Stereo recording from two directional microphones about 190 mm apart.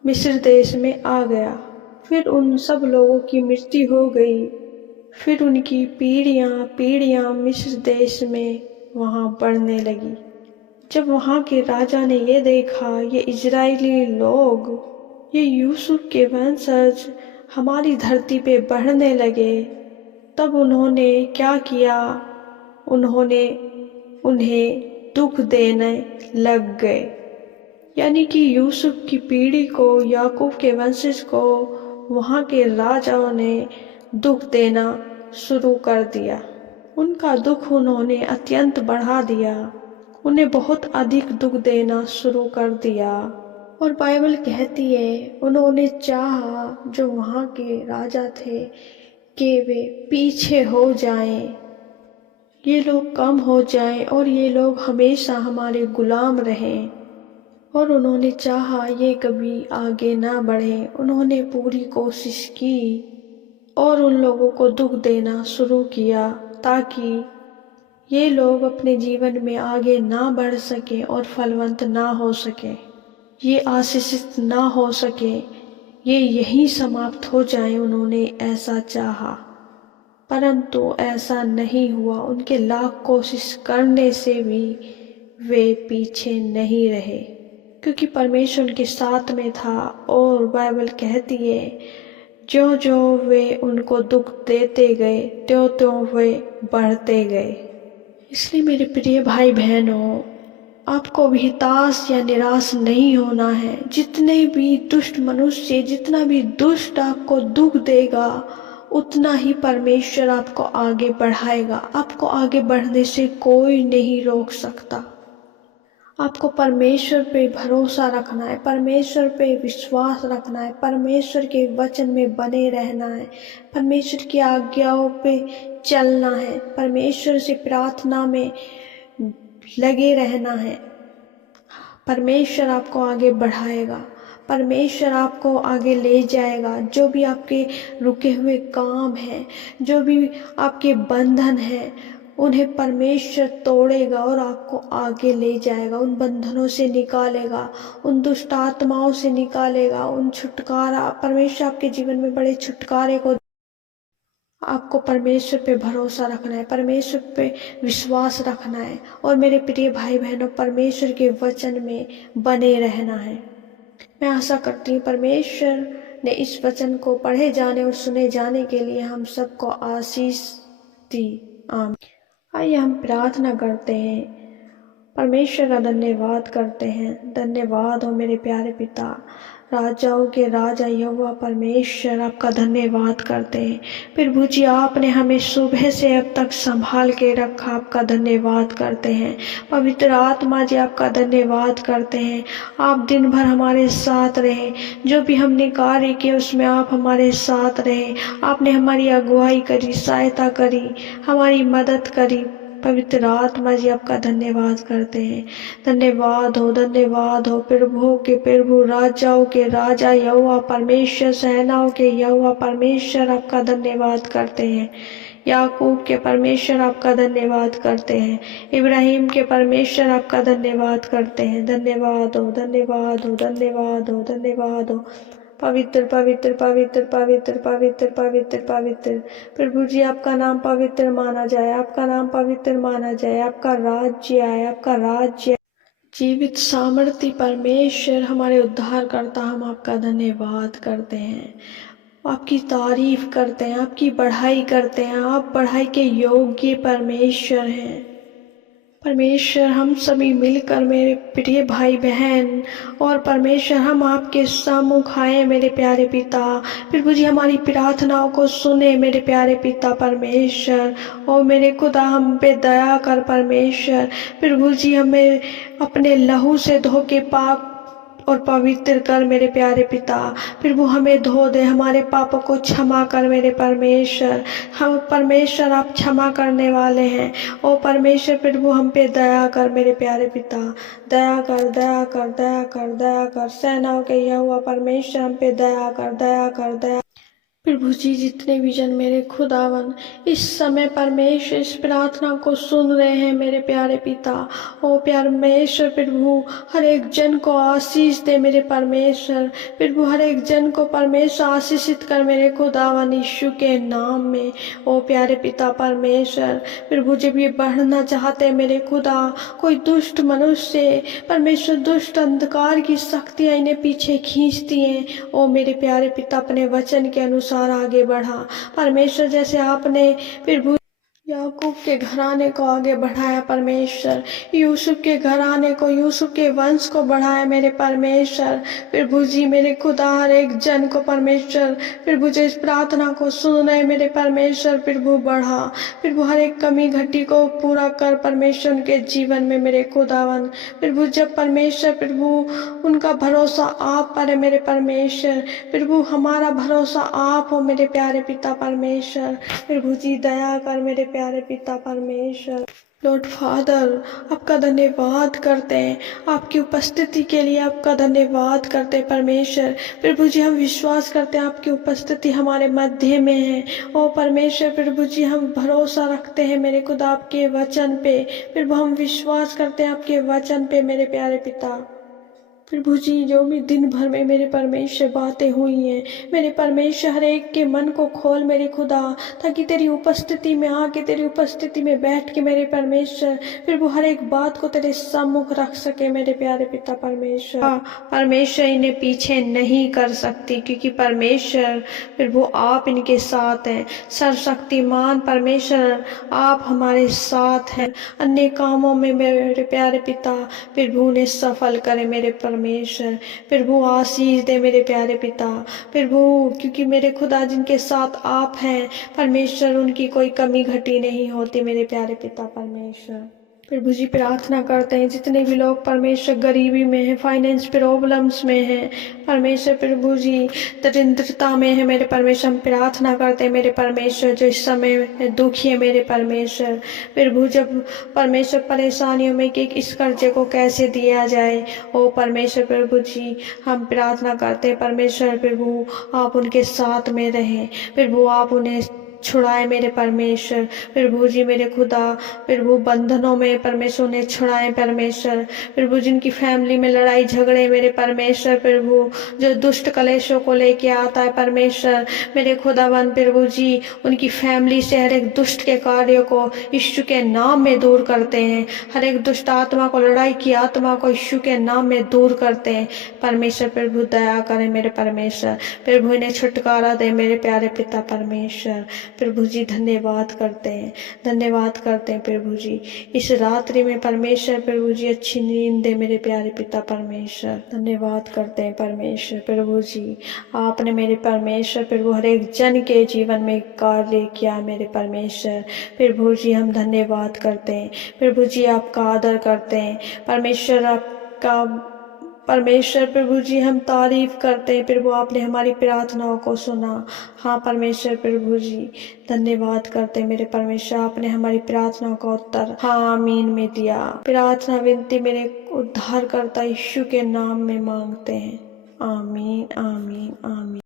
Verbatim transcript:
मिस्र देश में आ गया। फिर उन सब लोगों की मृत्यु हो गई। फिर उनकी पीढ़ियाँ पीढ़ियाँ मिस्र देश में वहाँ बढ़ने लगी। जब वहाँ के राजा ने ये देखा, ये इजरायली लोग, ये यूसुफ के वंशज हमारी धरती पे बढ़ने लगे, तब उन्होंने क्या किया, उन्होंने उन्हें दुख देने लग गए। यानी कि यूसुफ की पीढ़ी को, याकूब के वंशज को वहाँ के राजाओं ने दुख देना शुरू कर दिया। उनका दुख उन्होंने अत्यंत बढ़ा दिया, उन्हें बहुत अधिक दुख देना शुरू कर दिया। और बाइबल कहती है उन्होंने चाहा, जो वहाँ के राजा थे, कि वे पीछे हो जाएं, ये लोग कम हो जाएं और ये लोग हमेशा हमारे गुलाम रहें। और उन्होंने चाहा ये कभी आगे ना बढ़ें। उन्होंने पूरी कोशिश की और उन लोगों को दुख देना शुरू किया ताकि ये लोग अपने जीवन में आगे ना बढ़ सकें और फलवंत ना हो सकें, ये आशीषित ना हो सकें, ये यहीं समाप्त हो जाएं। उन्होंने ऐसा चाहा, परंतु ऐसा नहीं हुआ। उनके लाख कोशिश करने से भी वे पीछे नहीं रहे, क्योंकि परमेश्वर उनके साथ में था। और बाइबल कहती है जो जो वे उनको दुख देते गए, त्यों त्यों वे बढ़ते गए। इसलिए मेरे प्रिय भाई बहनों, आपको भी हताश या निराश नहीं होना है। जितने भी दुष्ट मनुष्य, जितना भी दुष्ट आपको दुख देगा, उतना ही परमेश्वर आपको आगे बढ़ाएगा। आपको आगे बढ़ने से कोई नहीं रोक सकता। आपको परमेश्वर पे भरोसा रखना है, परमेश्वर पे विश्वास रखना है, परमेश्वर के वचन में बने रहना है, परमेश्वर की आज्ञाओं पे चलना है, परमेश्वर से प्रार्थना में लगे रहना है। परमेश्वर आपको आगे बढ़ाएगा, परमेश्वर आपको आगे ले जाएगा। जो भी आपके रुके हुए काम हैं, जो भी आपके बंधन हैं, उन्हें परमेश्वर तोड़ेगा और आपको आगे ले जाएगा। उन बंधनों से निकालेगा, उन दुष्ट आत्माओं से निकालेगा, उन छुटकारा, परमेश्वर आपके जीवन में बड़े छुटकारे को। आपको परमेश्वर पे भरोसा रखना है, परमेश्वर पे विश्वास रखना है और मेरे प्रिय भाई बहनों, परमेश्वर के वचन में बने रहना है। मैं आशा करती हूँ परमेश्वर ने इस वचन को पढ़े जाने और सुने जाने के लिए हम सबको आशीष दी। आमीन। आइए हम प्रार्थना करते हैं, परमेश्वर का धन्यवाद करते हैं। धन्यवाद हो मेरे प्यारे पिता, राजाओं के राजा यहोवा परमेश्वर, आपका धन्यवाद करते हैं। प्रभु जी, आपने हमें सुबह से अब तक संभाल के रखा, आपका धन्यवाद करते हैं। पवित्र आत्मा जी, आपका धन्यवाद करते हैं। आप दिन भर हमारे साथ रहे, जो भी हमने कार्य किए उसमें आप हमारे साथ रहे। आपने हमारी अगुवाई करी, सहायता करी, हमारी मदद करी। पवित्र आत्मा जी, आपका धन्यवाद करते हैं। धन्यवाद हो, धन्यवाद हो प्रभु के प्रभु, राजाओं के राजा यहोवा परमेश्वर, सेनाओं के यहोवा परमेश्वर, आपका धन्यवाद करते हैं। याकूब के परमेश्वर, आपका धन्यवाद करते हैं। इब्राहिम के परमेश्वर, आपका धन्यवाद करते हैं। धन्यवाद हो, धन्यवाद हो, धन्यवाद हो, धन्यवाद हो। पवित्र पवित्र पवित्र पवित्र पवित्र पवित्र पवित्र प्रभु जी, आपका नाम पवित्र माना जाए, आपका नाम पवित्र माना जाए। आपका राज्य आए, आपका राज्य। जीवित सामर्थ्य परमेश्वर, हमारे उद्धार करता, हम आपका धन्यवाद करते हैं, आपकी तारीफ करते हैं, आपकी बढ़ाई करते हैं। आप बढ़ाई के योग्य परमेश्वर हैं। परमेश्वर, हम सभी मिलकर मेरे प्रिय भाई बहन और परमेश्वर हम आपके सम्मुख आए मेरे प्यारे पिता। प्रभु जी, हमारी प्रार्थनाओं को सुने मेरे प्यारे पिता परमेश्वर। और मेरे खुदा, हम पे दया कर परमेश्वर। प्रभु जी, हमें अपने लहू से धो के पाक और पवित्र कर मेरे प्यारे पिता। प्रभु हमें धो दे, हमारे पापों को क्षमा कर मेरे परमेश्वर। हम परमेश्वर आप क्षमा करने वाले हैं। ओ परमेश्वर प्रभु हम पे दया कर मेरे प्यारे पिता, दया कर दया कर दया कर दया कर। सेनाओं के यहोवा परमेश्वर हम पे दया कर दया कर दया। प्रभु जी जितने भी जन मेरे खुदावन इस समय परमेश्वर इस प्रार्थना को सुन रहे हैं मेरे प्यारे पिता, ओ परमेश्वर प्रभु हर एक जन को आशीष दे मेरे परमेश्वर। प्रभु हर एक जन को परमेश्वर आशीषित कर मेरे खुदावन यीशु के नाम में। ओ प्यारे पिता परमेश्वर प्रभु जब ये बढ़ना चाहते मेरे खुदा, कोई दुष्ट मनुष्य परमेश्वर दुष्ट अंधकार की शक्तियाँ इन्हें पीछे खींचती हैं। ओ मेरे प्यारे पिता अपने वचन के अनुसार आगे बढ़ा परमेश्वर, जैसे आपने प्रभु याकूब के घराने को आगे बढ़ाया परमेश्वर, यूसुफ के घराने को, यूसुफ के वंश को बढ़ाया मेरे परमेश्वर। प्रभु जी मेरे खुदा हर एक जन को परमेश्वर प्रभु जो इस प्रार्थना को सुन रहे मेरे परमेश्वर प्रभु बढ़ा। प्रभु हर एक कमी घटी को पूरा कर परमेश्वर उनके जीवन में मेरे खुदावन। प्रभु जब परमेश्वर प्रभु उनका भरोसा आप पर है मेरे परमेश्वर, प्रभु हमारा भरोसा आप हो मेरे प्यारे पिता परमेश्वर। प्रभु जी दया कर मेरे प्यारे पिता परमेश्वर। लॉर्ड फादर आपका धन्यवाद करते हैं, आपकी उपस्थिति के लिए आपका धन्यवाद करते हैं परमेश्वर। प्रभु जी हम विश्वास करते हैं आपकी उपस्थिति हमारे मध्य में है। ओ परमेश्वर प्रभु जी हम भरोसा रखते हैं मेरे खुदा आपके वचन पे। प्रभु हम विश्वास करते हैं आपके वचन पे मेरे प्यारे पिता। प्रभु जी जो भी दिन भर में मेरे परमेश्वर बातें हुई हैं मेरे परमेश्वर हर एक के मन को खोल मेरे खुदा, ताकि तेरी उपस्थिति में आके तेरी उपस्थिति में बैठ के मेरे परमेश्वर प्रभु हर एक बात को तेरे सम्मुख रख सके मेरे प्यारे पिता परमेश्वर। परमेश्वर इन्हें पीछे नहीं कर सकती, क्योंकि परमेश्वर प्रभु आप इनके साथ हैं। सर्वशक्तिमान परमेश्वर आप हमारे साथ हैं। अन्य कामों में मेरे प्यारे पिता प्रभु ने सफल करे मेरे परमेश्वर। प्रभु आशीष दे मेरे प्यारे पिता प्रभु, क्योंकि मेरे खुदा जिनके साथ आप हैं परमेश्वर उनकी कोई कमी घटी नहीं होती मेरे प्यारे पिता परमेश्वर। प्रभु जी प्रार्थना करते हैं जितने भी लोग परमेश्वर गरीबी में हैं, फाइनेंस प्रॉब्लम्स में हैं परमेश्वर, प्रभु जी दरिद्रता में है मेरे परमेश्वर, हम प्रार्थना करते हैं मेरे परमेश्वर जो इस समय में दुखी है मेरे परमेश्वर। प्रभु जब परमेश्वर परेशानियों में कि इस कर्जे को कैसे दिया जाए, ओ परमेश्वर प्रभु जी हम प्रार्थना करते हैं परमेश्वर प्रभु आप उनके साथ में रहें। प्रभु आप उन्हें छुड़ाए मेरे परमेश्वर। प्रभु जी मेरे खुदा प्रभु बंधनों में परमेश्वर ने छुड़ाए परमेश्वर। प्रभु जिनकी फैमिली में लड़ाई झगड़े मेरे परमेश्वर प्रभु जो दुष्ट कलेशों को लेके आता है परमेश्वर मेरे खुदावन प्रभु जी उनकी फैमिली से हर एक दुष्ट के कार्यों को यीशु के नाम में दूर करते हैं। हर एक दुष्ट आत्मा को, लड़ाई की आत्मा को यीशु के नाम में दूर करते हैं परमेश्वर। प्रभु दया करें मेरे परमेश्वर। प्रभु इन्हें छुटकारा दे मेरे प्यारे पिता परमेश्वर। प्रभु जी धन्यवाद करते हैं, धन्यवाद करते हैं प्रभु जी। इस रात्रि में परमेश्वर प्रभु जी अच्छी नींद दे मेरे प्यारे पिता परमेश्वर। धन्यवाद करते हैं परमेश्वर प्रभु जी आपने मेरे परमेश्वर प्रभु हर एक जन के जीवन में कार्य किया मेरे परमेश्वर। प्रभु जी हम धन्यवाद करते हैं प्रभु जी, आपका आदर करते हैं परमेश्वर, आपका परमेश्वर प्रभु जी हम तारीफ करते हैं प्रभु आपने हमारी प्रार्थनाओं को सुना। हाँ परमेश्वर प्रभु जी धन्यवाद करते हैं मेरे परमेश्वर आपने हमारी प्रार्थनाओं का उत्तर हाँ आमीन में दिया। प्रार्थना विनती मेरे उद्धारकर्ता यीशु के नाम में मांगते हैं, आमीन आमीन आमीन।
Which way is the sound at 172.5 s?
40° left (ahead or behind).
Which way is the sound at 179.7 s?
35° left (ahead or behind).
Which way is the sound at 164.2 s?
40° left (ahead or behind).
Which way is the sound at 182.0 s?
45° left (ahead or behind).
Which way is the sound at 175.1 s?
40° left (ahead or behind).